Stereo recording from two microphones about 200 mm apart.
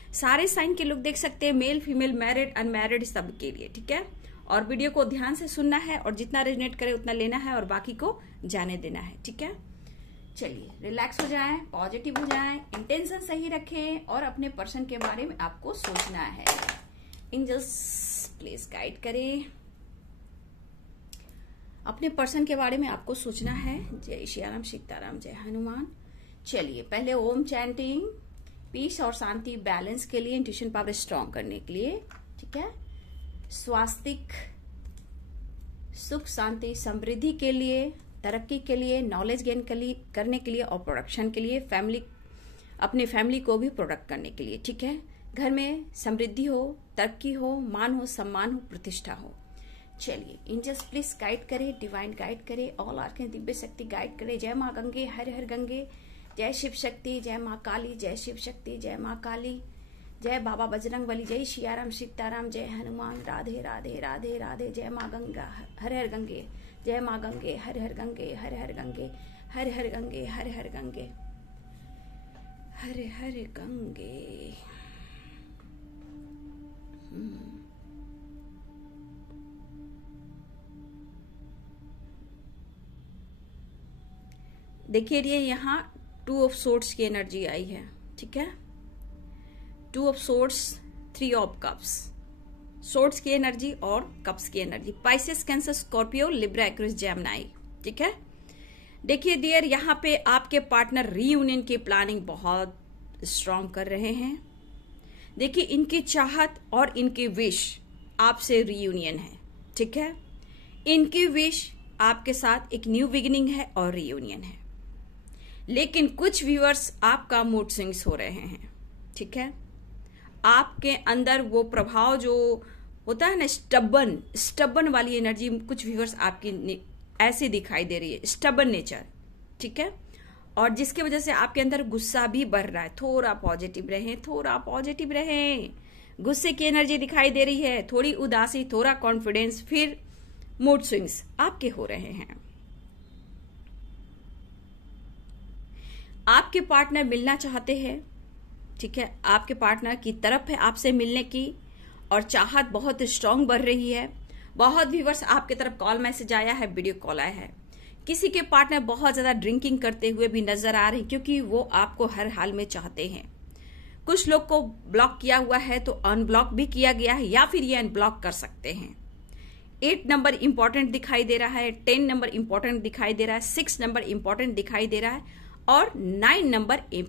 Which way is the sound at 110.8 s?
50° left (ahead or behind).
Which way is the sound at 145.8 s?
50° left (ahead or behind).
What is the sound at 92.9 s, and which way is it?
A woman's voice, 45° left (ahead or behind).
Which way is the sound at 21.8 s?
60° left (ahead or behind).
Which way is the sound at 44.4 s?
60° left (ahead or behind).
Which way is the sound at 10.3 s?
60° left (ahead or behind).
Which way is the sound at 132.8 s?
50° left (ahead or behind).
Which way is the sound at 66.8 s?
60° left (ahead or behind).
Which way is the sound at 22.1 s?
50° left (ahead or behind).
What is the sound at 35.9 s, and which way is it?
A woman's voice, 60° left (ahead or behind).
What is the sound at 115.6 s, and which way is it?
A woman's voice, 50° left (ahead or behind).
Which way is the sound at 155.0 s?
40° left (ahead or behind).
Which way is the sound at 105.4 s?
50° left (ahead or behind).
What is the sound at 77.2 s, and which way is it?
A woman's voice, 55° left (ahead or behind).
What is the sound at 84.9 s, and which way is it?
A woman's voice, 55° left (ahead or behind).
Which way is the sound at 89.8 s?
55° left (ahead or behind).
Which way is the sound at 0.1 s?
45° left (ahead or behind).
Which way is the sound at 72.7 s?
45° left (ahead or behind).